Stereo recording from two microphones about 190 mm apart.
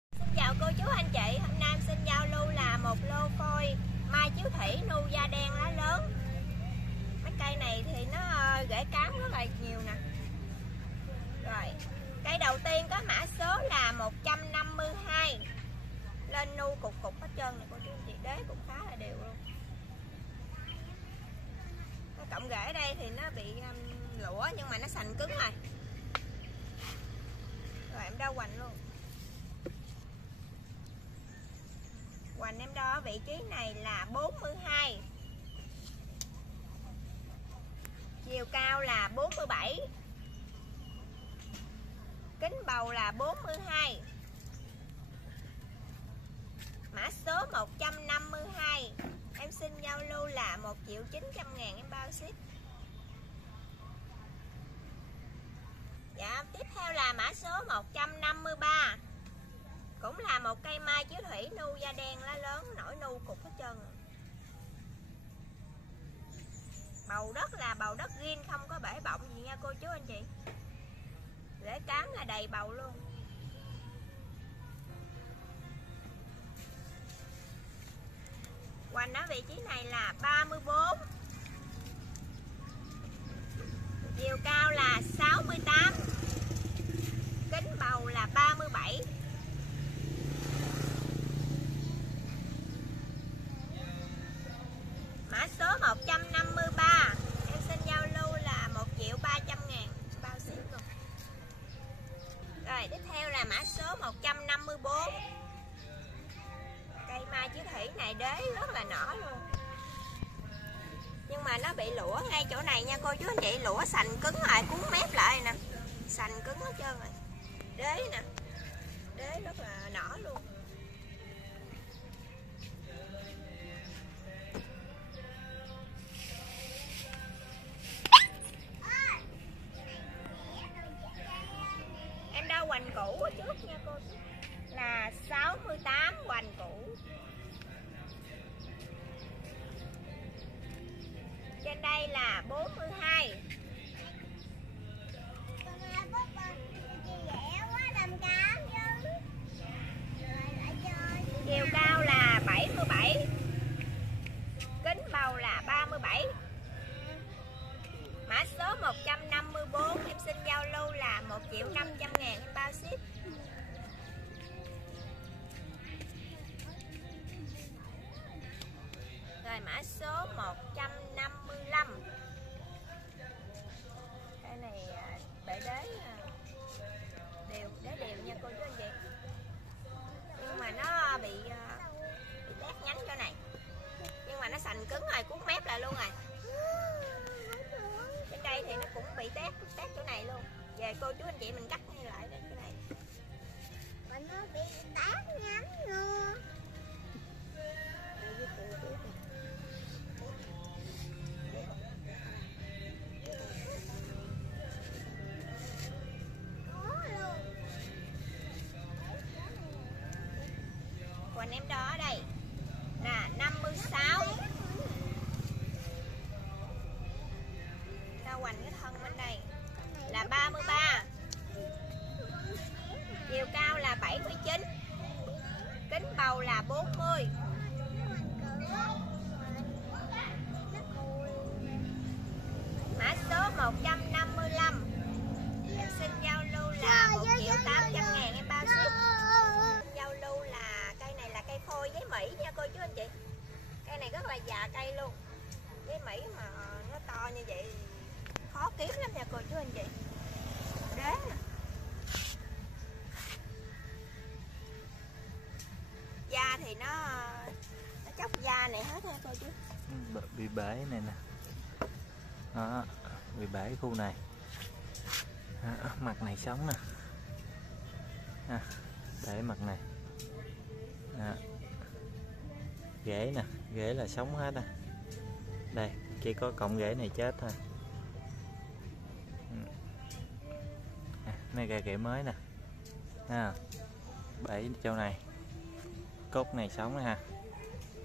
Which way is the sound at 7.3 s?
5° left (ahead or behind).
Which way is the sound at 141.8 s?
Centre (ahead or behind).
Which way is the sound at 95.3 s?
5° left (ahead or behind).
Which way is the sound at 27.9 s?
10° left (ahead or behind).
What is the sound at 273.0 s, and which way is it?
Speech, centre (ahead or behind).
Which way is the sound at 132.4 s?
Centre (ahead or behind).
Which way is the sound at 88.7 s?
Centre (ahead or behind).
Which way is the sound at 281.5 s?
5° left (ahead or behind).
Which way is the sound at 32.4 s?
10° left (ahead or behind).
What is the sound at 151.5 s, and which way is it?
Vehicle, centre (ahead or behind).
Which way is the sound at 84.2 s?
Centre (ahead or behind).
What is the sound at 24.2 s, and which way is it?
Speech, 10° left (ahead or behind).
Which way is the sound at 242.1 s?
5° left (ahead or behind).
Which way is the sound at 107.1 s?
5° right (ahead or behind).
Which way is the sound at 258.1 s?
15° right (ahead or behind).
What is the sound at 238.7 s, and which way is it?
Child singing, 60° left (ahead or behind).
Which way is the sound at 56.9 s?
Centre (ahead or behind).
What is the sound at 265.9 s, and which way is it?
Speech, 5° left (ahead or behind).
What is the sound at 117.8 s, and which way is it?
A woman's voice, centre (ahead or behind).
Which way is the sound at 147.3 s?
60° left (ahead or behind).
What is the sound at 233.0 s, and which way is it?
Vehicle, centre (ahead or behind).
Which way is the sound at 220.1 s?
Centre (ahead or behind).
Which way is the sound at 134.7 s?
5° left (ahead or behind).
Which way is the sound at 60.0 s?
Centre (ahead or behind).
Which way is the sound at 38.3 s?
10° left (ahead or behind).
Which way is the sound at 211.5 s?
5° right (ahead or behind).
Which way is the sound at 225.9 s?
Centre (ahead or behind).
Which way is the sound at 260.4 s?
Centre (ahead or behind).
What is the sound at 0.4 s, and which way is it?
Vehicle, 5° left (ahead or behind).